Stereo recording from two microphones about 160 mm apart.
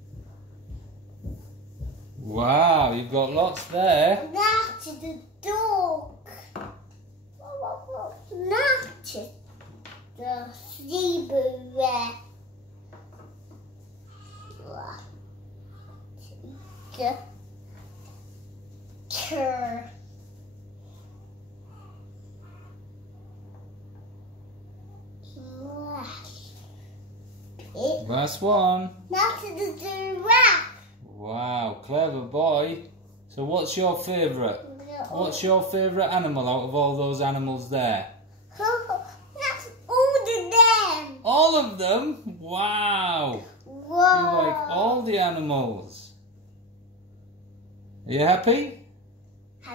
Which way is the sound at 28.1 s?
35° right (ahead or behind).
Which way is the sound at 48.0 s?
40° right (ahead or behind).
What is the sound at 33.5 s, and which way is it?
Speech, 40° right (ahead or behind).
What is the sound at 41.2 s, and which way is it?
Speech, 40° right (ahead or behind).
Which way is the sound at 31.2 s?
40° right (ahead or behind).